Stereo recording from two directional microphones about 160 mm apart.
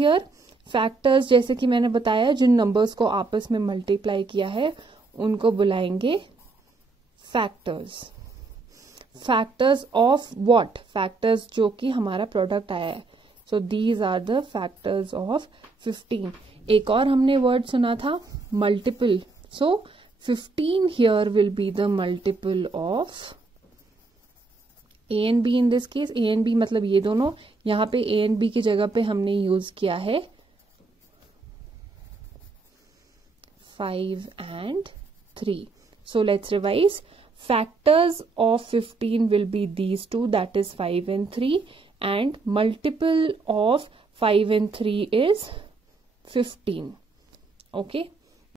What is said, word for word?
Here factors जैसे कि मैंने बताया जिन नंबर्स को आपस में मल्टीप्लाई किया है उनको बुलाएंगे factors. Factors of what? Factors जो कि हमारा प्रोडक्ट आया है। So these are the factors of fifteen. एक और हमने वर्ड सुना था multiple. So fifteen here will be the multiple of A and be in this case. A and B मतलब ये दोनों, यहाँ पे ए एंड बी की जगह पे हमने यूज किया है five and three. So let's revise. Factors of fifteen will be these two, that is five and three, and multiple of five and three is fifteen. Okay.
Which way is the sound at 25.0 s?
35° right (ahead or behind).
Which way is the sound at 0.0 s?
30° right (ahead or behind).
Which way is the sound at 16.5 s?
35° right (ahead or behind).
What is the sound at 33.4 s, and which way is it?
Speech, 30° right (ahead or behind).